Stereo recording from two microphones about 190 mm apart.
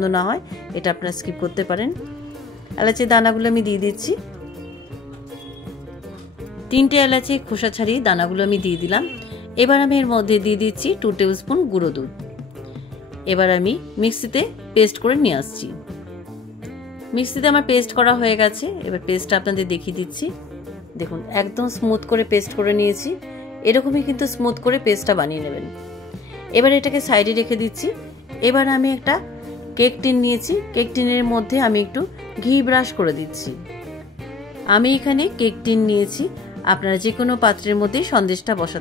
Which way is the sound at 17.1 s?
30° left (ahead or behind).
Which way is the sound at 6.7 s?
30° left (ahead or behind).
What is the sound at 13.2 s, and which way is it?
A woman's voice, 30° left (ahead or behind).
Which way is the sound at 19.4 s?
30° left (ahead or behind).